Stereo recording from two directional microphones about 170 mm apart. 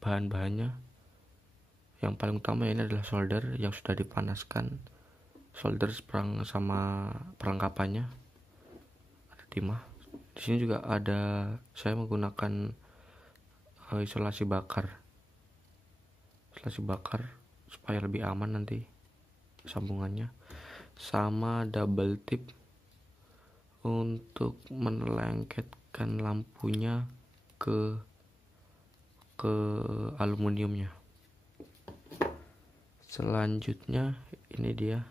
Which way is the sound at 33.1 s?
20° left (ahead or behind).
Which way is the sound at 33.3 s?
Centre (ahead or behind).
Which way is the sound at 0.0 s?
Centre (ahead or behind).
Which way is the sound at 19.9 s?
Centre (ahead or behind).